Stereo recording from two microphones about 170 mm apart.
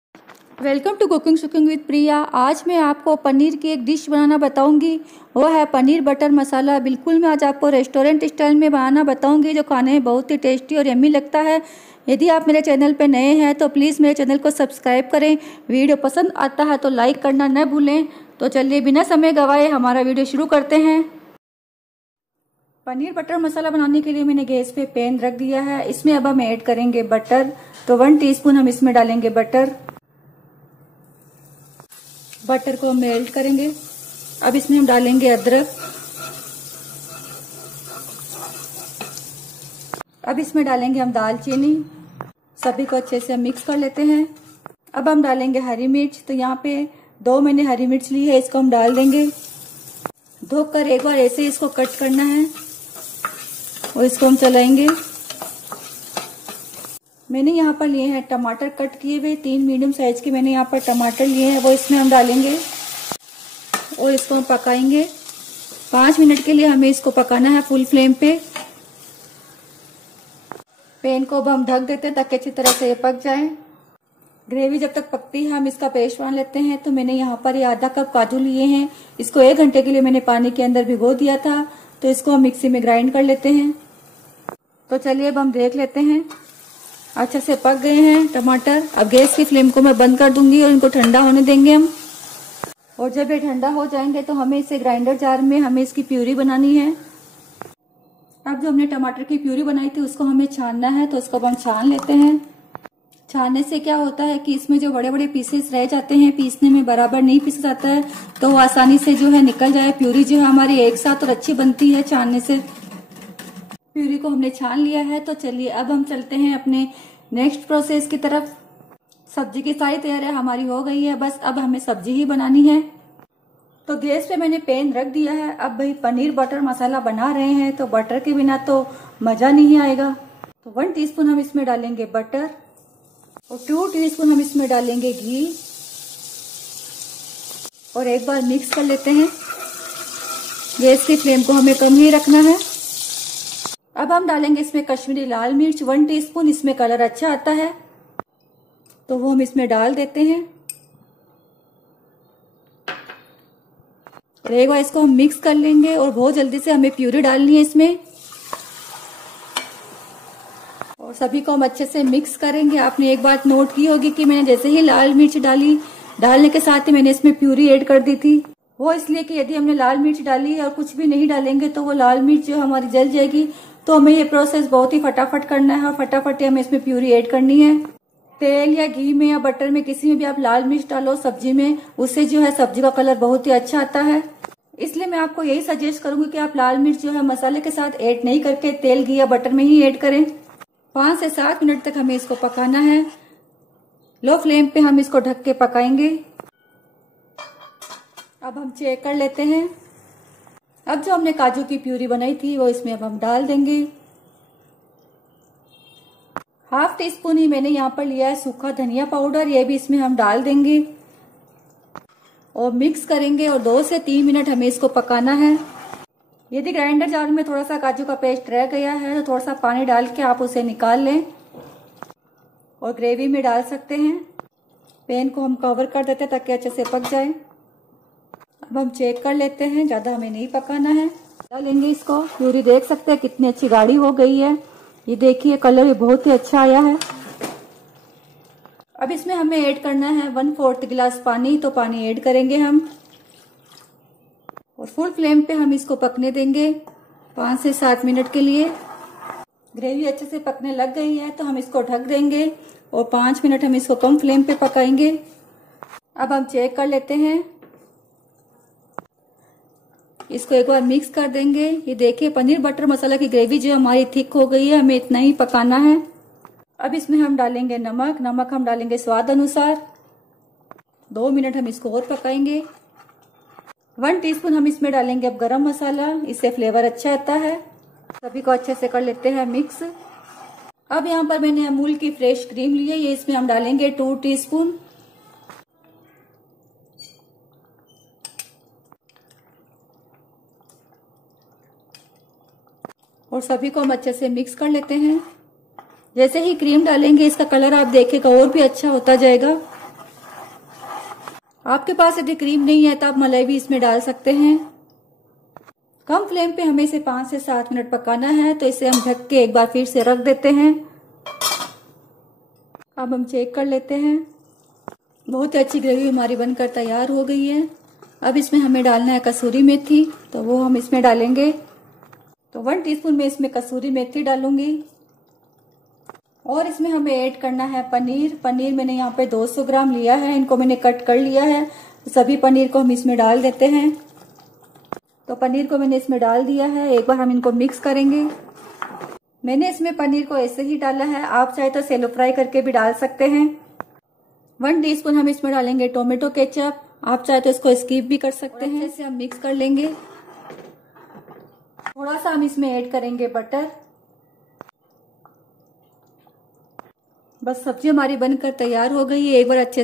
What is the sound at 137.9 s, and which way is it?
Sizzle, 5° left (ahead or behind).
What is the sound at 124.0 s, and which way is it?
A woman's voice, 10° left (ahead or behind).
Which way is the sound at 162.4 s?
45° left (ahead or behind).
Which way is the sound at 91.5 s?
35° left (ahead or behind).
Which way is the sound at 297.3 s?
50° left (ahead or behind).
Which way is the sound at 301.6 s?
25° left (ahead or behind).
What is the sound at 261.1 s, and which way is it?
A woman's voice, 50° left (ahead or behind).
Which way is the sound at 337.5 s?
5° left (ahead or behind).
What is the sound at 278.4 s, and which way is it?
A woman's voice, centre (ahead or behind).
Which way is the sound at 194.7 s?
20° left (ahead or behind).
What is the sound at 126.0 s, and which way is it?
A woman's voice, 15° right (ahead or behind).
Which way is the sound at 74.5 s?
15° left (ahead or behind).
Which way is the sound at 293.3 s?
30° left (ahead or behind).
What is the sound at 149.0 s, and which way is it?
A woman's voice, 30° left (ahead or behind).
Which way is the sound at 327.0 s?
15° left (ahead or behind).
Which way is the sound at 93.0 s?
Centre (ahead or behind).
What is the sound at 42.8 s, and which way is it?
Speech, 25° left (ahead or behind).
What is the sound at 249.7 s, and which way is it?
A woman's voice, 20° left (ahead or behind).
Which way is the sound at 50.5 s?
35° left (ahead or behind).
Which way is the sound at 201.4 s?
20° left (ahead or behind).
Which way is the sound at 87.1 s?
10° left (ahead or behind).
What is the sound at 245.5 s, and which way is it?
A woman's voice, 15° left (ahead or behind).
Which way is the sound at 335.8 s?
25° right (ahead or behind).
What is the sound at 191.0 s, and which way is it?
A woman's voice, 35° left (ahead or behind).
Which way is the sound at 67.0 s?
50° left (ahead or behind).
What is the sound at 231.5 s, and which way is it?
Speech, 35° right (ahead or behind).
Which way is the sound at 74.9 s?
35° left (ahead or behind).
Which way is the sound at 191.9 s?
50° left (ahead or behind).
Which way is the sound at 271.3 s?
40° left (ahead or behind).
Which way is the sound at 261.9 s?
35° left (ahead or behind).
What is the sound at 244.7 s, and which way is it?
Speech, 5° left (ahead or behind).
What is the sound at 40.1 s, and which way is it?
A woman's voice, 10° left (ahead or behind).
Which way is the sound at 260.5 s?
35° left (ahead or behind).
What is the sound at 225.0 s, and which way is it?
A woman's voice, 20° left (ahead or behind).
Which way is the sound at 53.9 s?
45° left (ahead or behind).